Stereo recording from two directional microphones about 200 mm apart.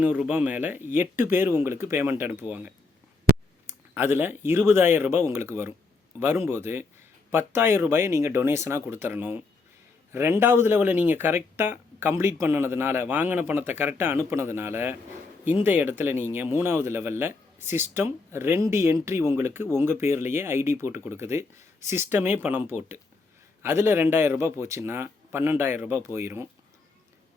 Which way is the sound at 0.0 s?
5° right (ahead or behind).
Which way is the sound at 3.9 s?
10° right (ahead or behind).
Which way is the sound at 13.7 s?
10° right (ahead or behind).